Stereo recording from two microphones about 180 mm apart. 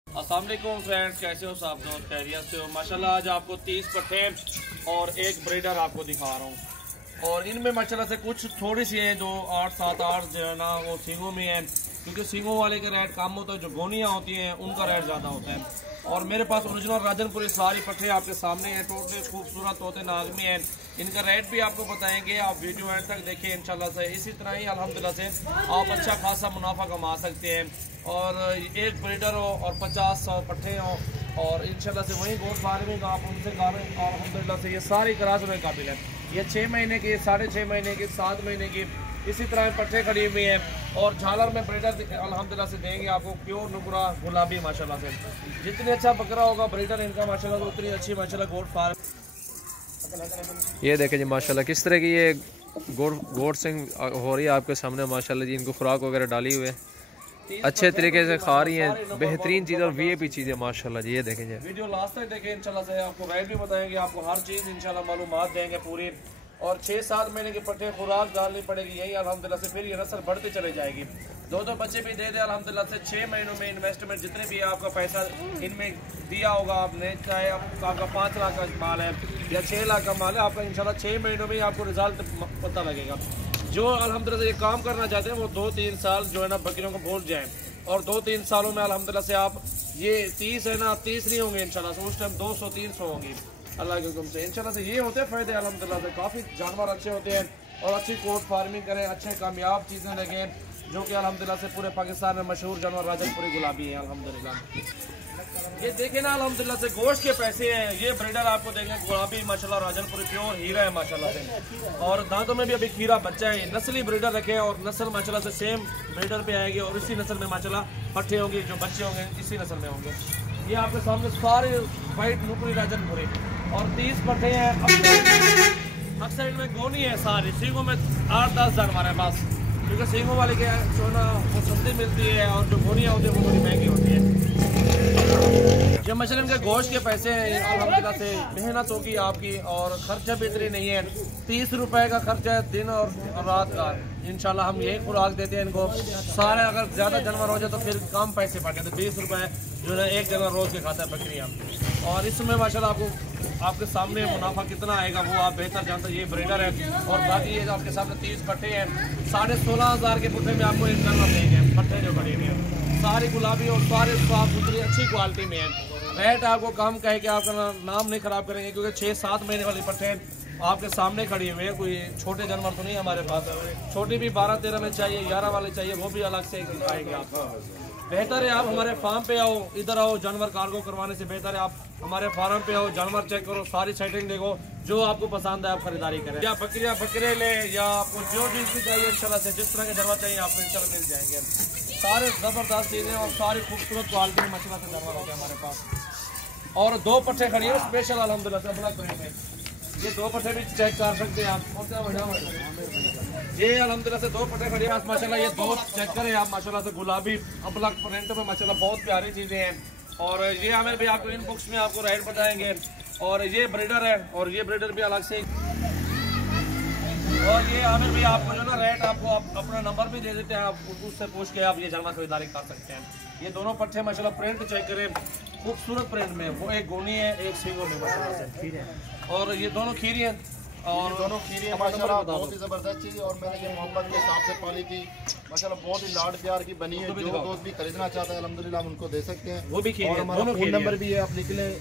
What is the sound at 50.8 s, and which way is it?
Speech, centre (ahead or behind).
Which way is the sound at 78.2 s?
20° right (ahead or behind).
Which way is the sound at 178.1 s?
5° right (ahead or behind).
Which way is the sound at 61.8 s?
35° right (ahead or behind).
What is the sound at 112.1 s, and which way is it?
A man's voice, 10° left (ahead or behind).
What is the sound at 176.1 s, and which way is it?
Speech, 5° right (ahead or behind).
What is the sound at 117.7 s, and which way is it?
Speech, centre (ahead or behind).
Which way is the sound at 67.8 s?
20° right (ahead or behind).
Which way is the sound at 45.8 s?
30° right (ahead or behind).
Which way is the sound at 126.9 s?
5° left (ahead or behind).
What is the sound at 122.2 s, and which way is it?
A man's voice, 10° left (ahead or behind).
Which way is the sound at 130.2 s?
5° left (ahead or behind).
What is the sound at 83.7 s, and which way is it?
Speech, 25° right (ahead or behind).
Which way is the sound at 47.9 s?
40° right (ahead or behind).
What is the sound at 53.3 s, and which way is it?
Speech, centre (ahead or behind).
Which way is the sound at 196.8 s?
40° right (ahead or behind).